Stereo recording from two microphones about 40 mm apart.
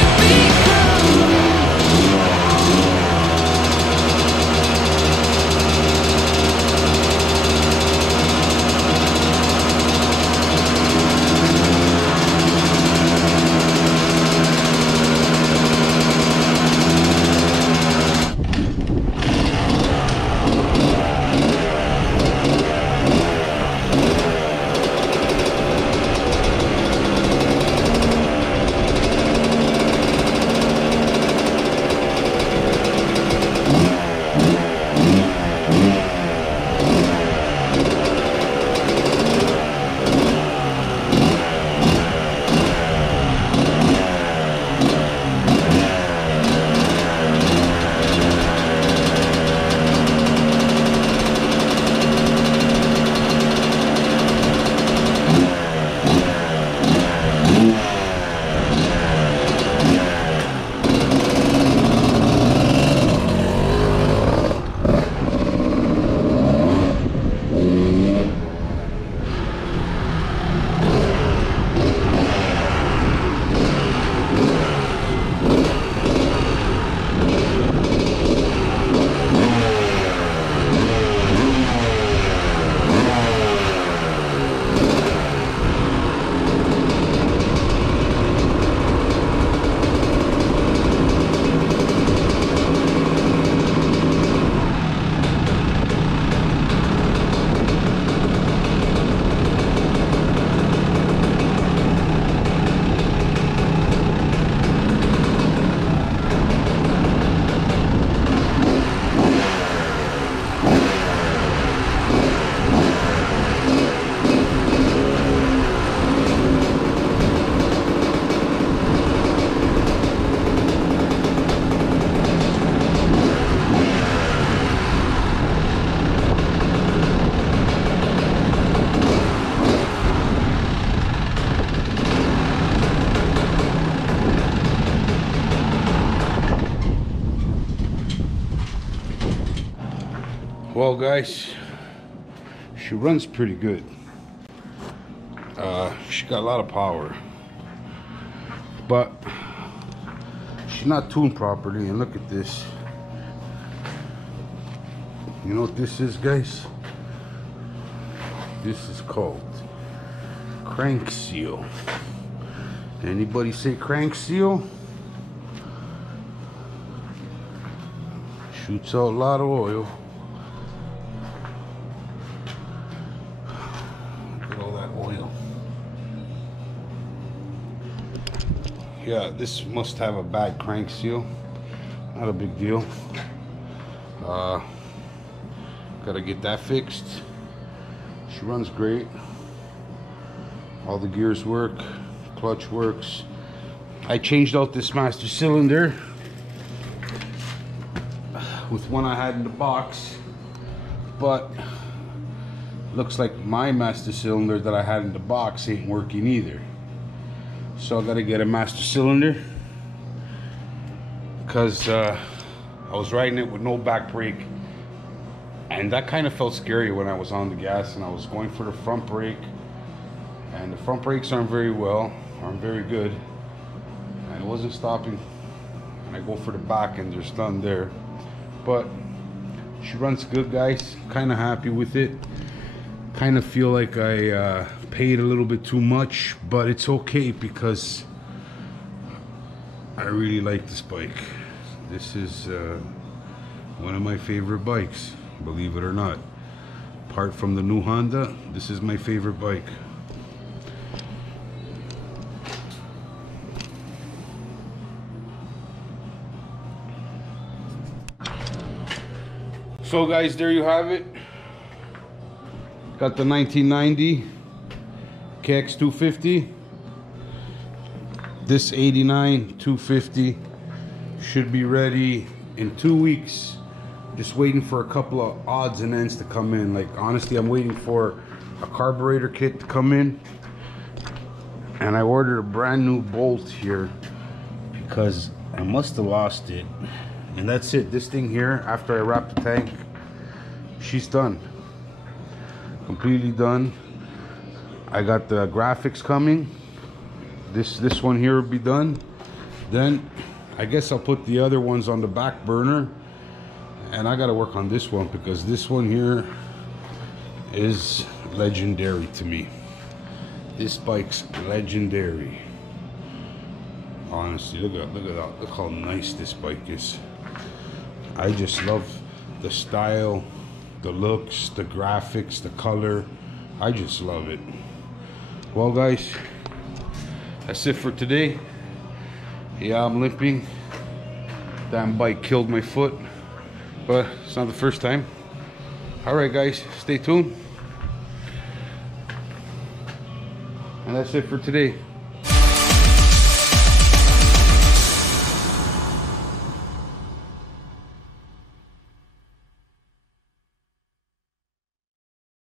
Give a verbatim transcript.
Well guys, she runs pretty good. Uh, she got a lot of power, but she's not tuned properly. And look at this. You know what this is, guys? This is called crank seal. Anybody say crank seal? Shoots out a lot of oil. Look at all that oil. Yeah, this must have a bad crank seal. Not a big deal. Uh, Gotta get that fixed. She runs great. All the gears work, clutch works. I changed out this master cylinder with one I had in the box, but looks like my master cylinder that I had in the box ain't working either. So I gotta get a master cylinder, because uh, I was riding it with no back brake, and that kind of felt scary when I was on the gas and I was going for the front brake, and the front brakes aren't very well, aren't very good, and it wasn't stopping, and I go for the back and there's none there. But she runs good, guys. Kind of happy with it. Kind of feel like I uh, paid a little bit too much, but it's okay because I really like this bike. This is uh, one of my favorite bikes, believe it or not. Apart from the new Honda, this is my favorite bike. So guys, there you have it. Got the nineteen ninety K X two fifty. This eighty-nine two fifty should be ready in two weeks. Just waiting for a couple of odds and ends to come in. Like, honestly, I'm waiting for a carburetor kit to come in. And I ordered a brand new bolt here because I must have lost it. And that's it. This thing here, after I wrap the tank, she's done. Completely done. I got the graphics coming. This this one here will be done. Then I guess I'll put the other ones on the back burner. And I gotta work on this one because this one here is legendary to me. This bike's legendary. Honestly, look at look at that. Look how nice this bike is. I just love the style, the looks, the graphics, the color. I just love it. Well guys, that's it for today. Yeah, I'm limping. Damn bike killed my foot, but it's not the first time. All right guys, stay tuned. And that's it for today.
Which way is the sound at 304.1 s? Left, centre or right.
Right.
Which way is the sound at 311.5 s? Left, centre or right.
Right.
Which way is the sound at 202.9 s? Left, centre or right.
Left.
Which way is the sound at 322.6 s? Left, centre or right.
Right.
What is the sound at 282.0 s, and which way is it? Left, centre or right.
Speech, right.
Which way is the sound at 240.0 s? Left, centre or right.
Right.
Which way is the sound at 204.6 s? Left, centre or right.
Centre.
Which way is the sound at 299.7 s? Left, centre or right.
Right.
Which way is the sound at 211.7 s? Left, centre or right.
Right.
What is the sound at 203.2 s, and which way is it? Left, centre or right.
Speech, centre.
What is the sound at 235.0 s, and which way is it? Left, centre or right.
Speech, right.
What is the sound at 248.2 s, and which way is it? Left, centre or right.
A man's voice, centre.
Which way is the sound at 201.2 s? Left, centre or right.
Centre.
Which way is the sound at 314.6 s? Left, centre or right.
Right.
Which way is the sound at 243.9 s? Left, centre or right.
Right.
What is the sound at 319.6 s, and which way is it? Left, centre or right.
A man's voice, right.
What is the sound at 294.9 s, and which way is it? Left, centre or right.
Speech, centre.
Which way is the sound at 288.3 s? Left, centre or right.
Centre.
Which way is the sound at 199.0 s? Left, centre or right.
Centre.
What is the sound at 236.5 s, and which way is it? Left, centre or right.
Speech, right.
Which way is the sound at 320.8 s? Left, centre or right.
Right.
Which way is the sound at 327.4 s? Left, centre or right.
Centre.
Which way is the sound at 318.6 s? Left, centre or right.
Centre.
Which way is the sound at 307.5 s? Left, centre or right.
Right.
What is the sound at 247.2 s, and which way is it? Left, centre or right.
Speech, right.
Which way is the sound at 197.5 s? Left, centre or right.
Centre.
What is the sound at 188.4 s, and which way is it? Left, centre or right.
Speech, centre.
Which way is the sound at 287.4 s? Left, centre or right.
Right.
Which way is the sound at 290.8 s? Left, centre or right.
Centre.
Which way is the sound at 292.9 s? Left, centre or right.
Right.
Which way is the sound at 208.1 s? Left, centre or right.
Centre.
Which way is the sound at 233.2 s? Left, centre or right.
Right.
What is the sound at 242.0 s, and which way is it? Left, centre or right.
A man's voice, left.